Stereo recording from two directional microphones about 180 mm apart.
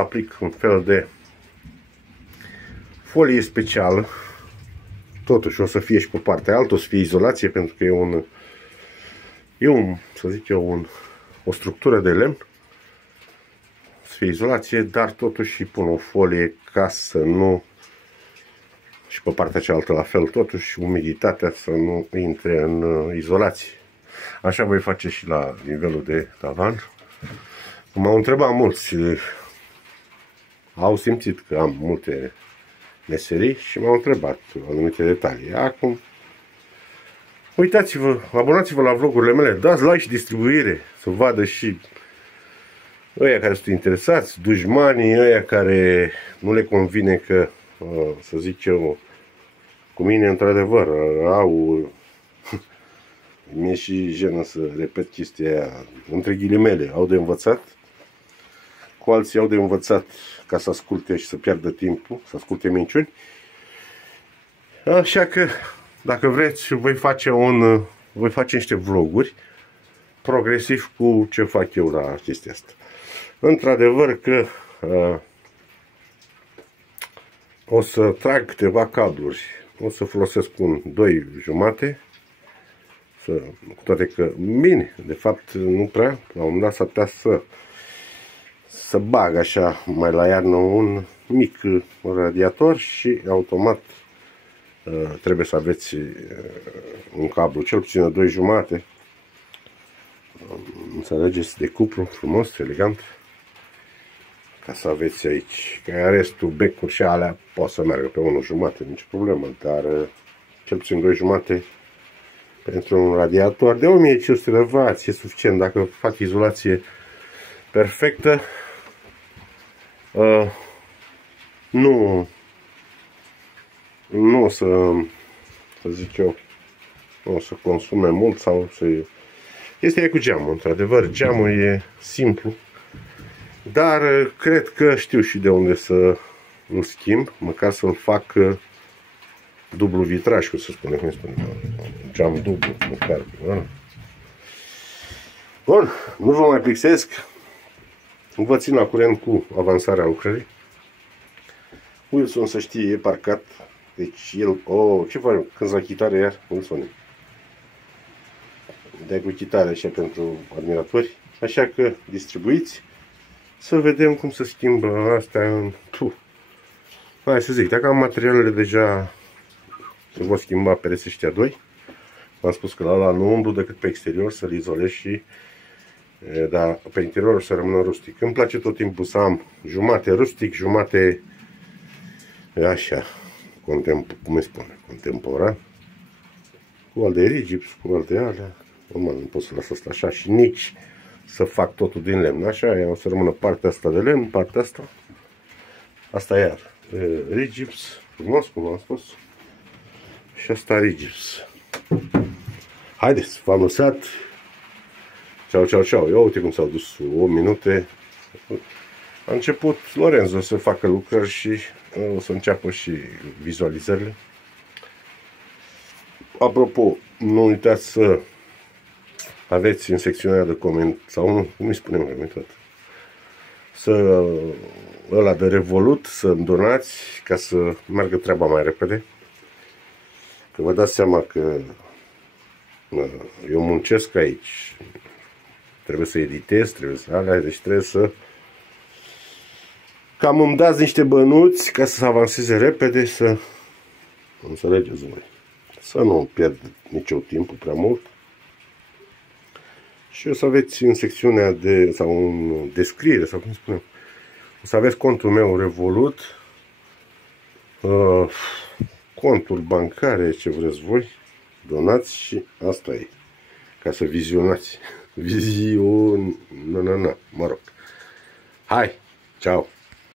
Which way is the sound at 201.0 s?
25° left (ahead or behind).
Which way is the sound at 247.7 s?
10° left (ahead or behind).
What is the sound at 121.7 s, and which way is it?
Speech, 20° left (ahead or behind).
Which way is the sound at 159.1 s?
Centre (ahead or behind).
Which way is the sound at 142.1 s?
5° right (ahead or behind).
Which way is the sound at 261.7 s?
15° left (ahead or behind).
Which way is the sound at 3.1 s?
15° left (ahead or behind).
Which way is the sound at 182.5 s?
25° left (ahead or behind).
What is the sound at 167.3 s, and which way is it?
Speech, 15° left (ahead or behind).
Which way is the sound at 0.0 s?
10° left (ahead or behind).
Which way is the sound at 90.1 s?
20° left (ahead or behind).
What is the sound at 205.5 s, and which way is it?
Speech, 10° left (ahead or behind).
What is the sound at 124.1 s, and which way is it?
Speech, 10° left (ahead or behind).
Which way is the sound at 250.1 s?
5° left (ahead or behind).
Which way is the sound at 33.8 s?
10° left (ahead or behind).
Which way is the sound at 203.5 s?
25° left (ahead or behind).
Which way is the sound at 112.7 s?
20° left (ahead or behind).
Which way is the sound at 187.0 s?
20° left (ahead or behind).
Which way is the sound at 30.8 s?
15° left (ahead or behind).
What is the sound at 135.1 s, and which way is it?
Speech, 10° left (ahead or behind).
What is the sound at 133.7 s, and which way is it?
Speech, 10° left (ahead or behind).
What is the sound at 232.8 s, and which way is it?
Speech, 5° left (ahead or behind).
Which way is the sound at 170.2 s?
10° left (ahead or behind).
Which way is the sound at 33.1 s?
20° left (ahead or behind).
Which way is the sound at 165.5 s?
20° left (ahead or behind).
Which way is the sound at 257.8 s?
25° left (ahead or behind).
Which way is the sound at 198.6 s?
15° left (ahead or behind).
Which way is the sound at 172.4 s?
Centre (ahead or behind).